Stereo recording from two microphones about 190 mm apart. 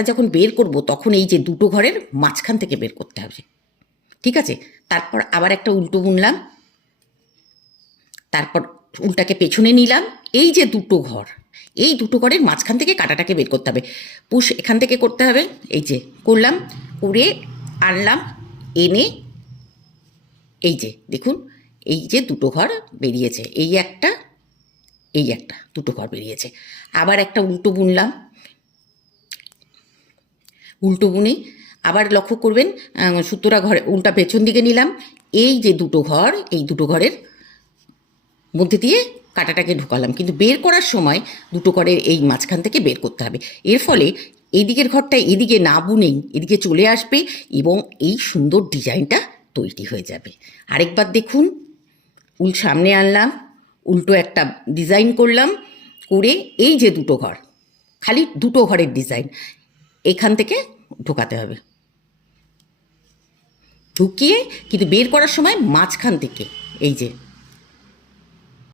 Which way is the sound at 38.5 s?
60° left (ahead or behind).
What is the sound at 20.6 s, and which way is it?
Speech, 65° left (ahead or behind).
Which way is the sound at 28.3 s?
60° left (ahead or behind).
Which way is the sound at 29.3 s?
65° left (ahead or behind).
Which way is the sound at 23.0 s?
65° left (ahead or behind).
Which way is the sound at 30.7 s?
65° left (ahead or behind).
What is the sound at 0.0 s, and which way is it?
Speech, 65° left (ahead or behind).